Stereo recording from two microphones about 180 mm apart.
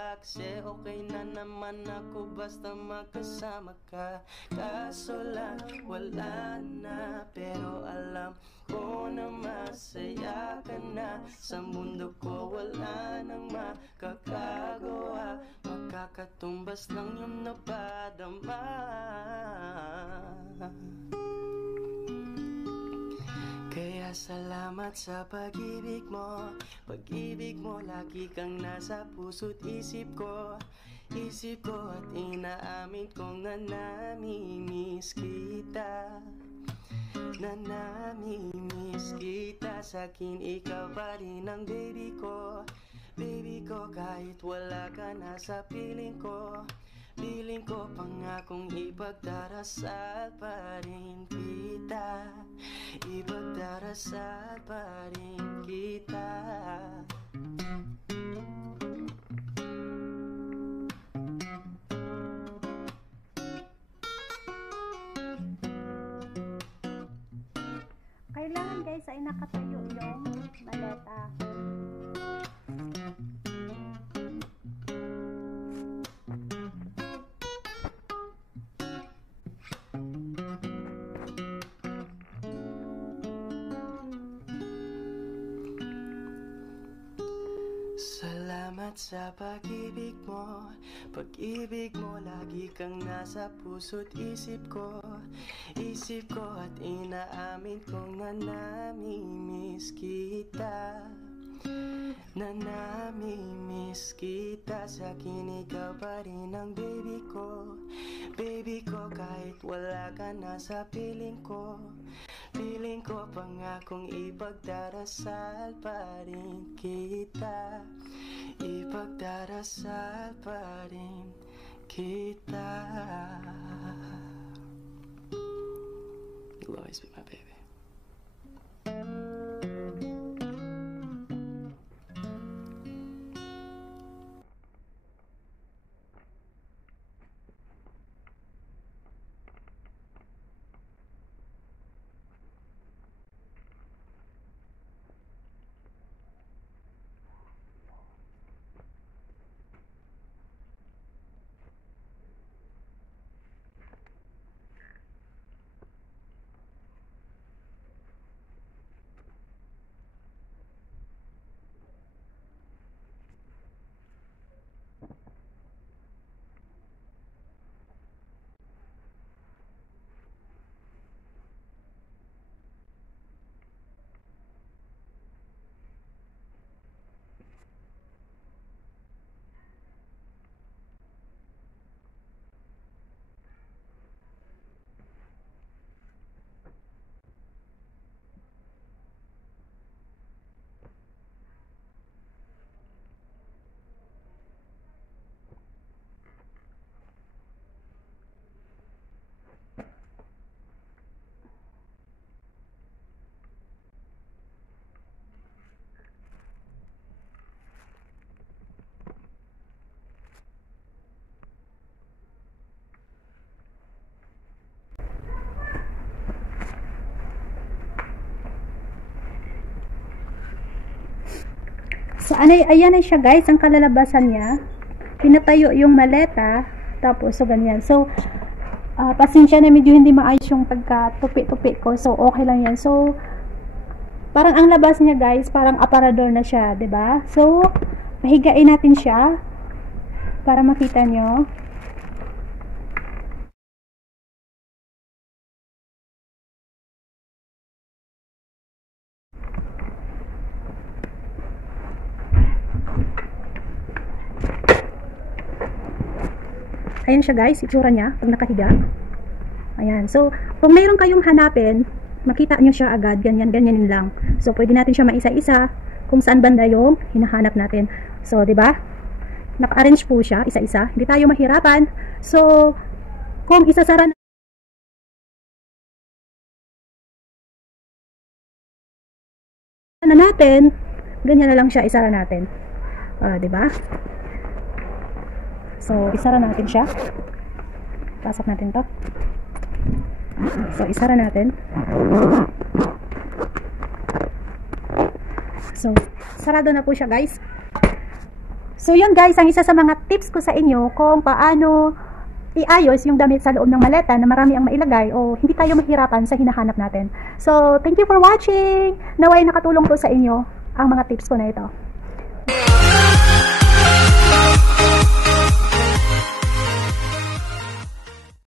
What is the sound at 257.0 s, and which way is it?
A woman's voice, 55° left (ahead or behind).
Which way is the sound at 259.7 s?
50° left (ahead or behind).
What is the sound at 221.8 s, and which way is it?
A woman's voice, 50° left (ahead or behind).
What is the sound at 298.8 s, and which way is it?
A woman's voice, 30° left (ahead or behind).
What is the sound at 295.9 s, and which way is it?
A woman's voice, 50° left (ahead or behind).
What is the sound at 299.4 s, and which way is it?
A woman's voice, 5° left (ahead or behind).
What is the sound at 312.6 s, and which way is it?
Music, centre (ahead or behind).